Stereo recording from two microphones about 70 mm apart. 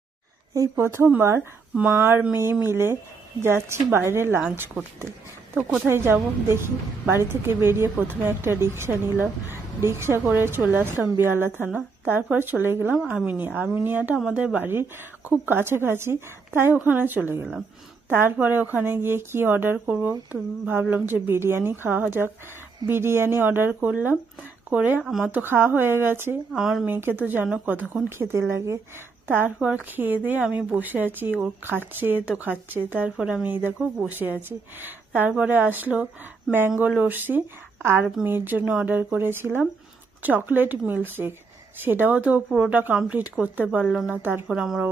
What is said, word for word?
এই প্রথমবার মা আর মেয়ে মিলে যাচ্ছি বাইরে লাঞ্চ করতে। তো কোথায় যাব দেখি, বাড়ি থেকে বেরিয়ে প্রথমে একটা রিক্সা নিলাম, রিক্সা করে চলে আসলাম বেহালা থানা, তারপর চলে গেলাম আমিনিয়া। আমিনিয়াটা আমাদের বাড়ির খুব কাছাকাছি, তাই ওখানে চলে গেলাম। তারপরে ওখানে গিয়ে কি অর্ডার করব, তো ভাবলাম যে বিরিয়ানি খাওয়া যাক। বিরিয়ানি অর্ডার করলাম, করে আমার তো খাওয়া হয়ে গেছে, আমার মেয়েকে তো জানো কতক্ষণ খেতে লাগে। তারপর খেয়ে দিয়ে আমি বসে আছি, ও খাচ্ছে তো খাচ্ছে, তারপর আমি এই দেখো বসে আছি। তারপরে আসলো ম্যাঙ্গো লস্যি, আর মেয়ের জন্য অর্ডার করেছিলাম চকলেট মিল্কশেক, সেটাও তো পুরোটা কমপ্লিট করতে পারলো না। তারপর আমরা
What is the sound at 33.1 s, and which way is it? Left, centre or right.
Speech, centre.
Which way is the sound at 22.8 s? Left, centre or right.
Right.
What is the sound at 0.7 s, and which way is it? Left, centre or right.
A woman's voice, right.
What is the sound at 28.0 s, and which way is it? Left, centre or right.
Speech, right.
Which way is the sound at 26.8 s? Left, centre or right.
Right.